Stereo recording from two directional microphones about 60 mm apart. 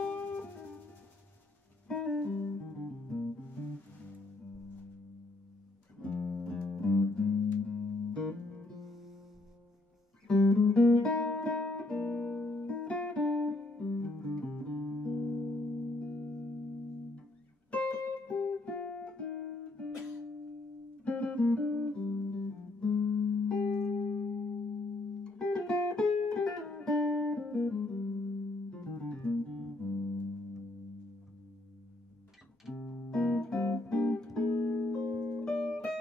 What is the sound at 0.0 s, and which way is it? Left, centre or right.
Music, left.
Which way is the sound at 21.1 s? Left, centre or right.
Left.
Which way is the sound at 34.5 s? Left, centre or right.
Left.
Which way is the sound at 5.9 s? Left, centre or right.
Centre.